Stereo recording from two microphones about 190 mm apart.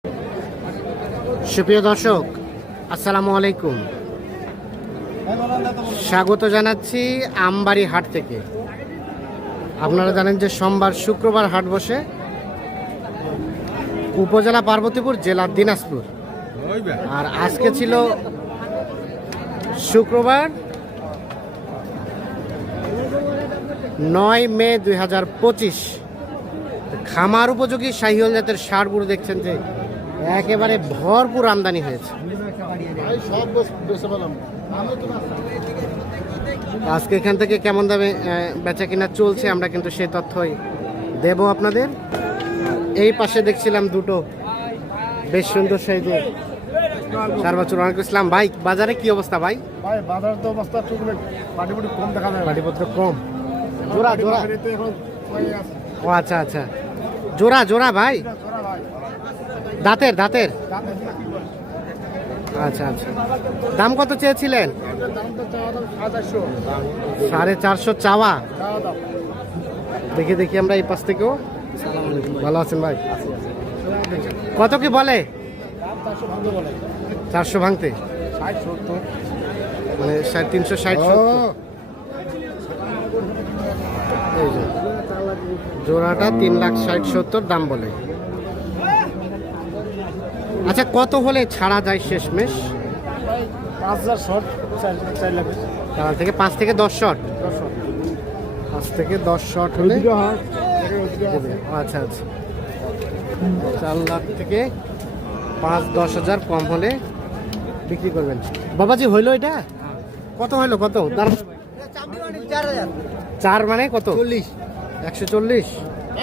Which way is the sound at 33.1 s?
50° left (ahead or behind).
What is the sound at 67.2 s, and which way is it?
Speech, 10° right (ahead or behind).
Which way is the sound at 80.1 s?
Centre (ahead or behind).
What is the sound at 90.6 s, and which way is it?
Speech, centre (ahead or behind).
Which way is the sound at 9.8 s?
Centre (ahead or behind).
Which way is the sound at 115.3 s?
10° left (ahead or behind).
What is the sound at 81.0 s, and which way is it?
Speech, 55° left (ahead or behind).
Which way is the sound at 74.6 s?
10° right (ahead or behind).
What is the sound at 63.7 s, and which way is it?
Speech, 10° right (ahead or behind).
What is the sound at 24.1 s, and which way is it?
A man's voice, 10° right (ahead or behind).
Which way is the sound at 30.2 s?
20° right (ahead or behind).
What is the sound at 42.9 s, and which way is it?
Speech, centre (ahead or behind).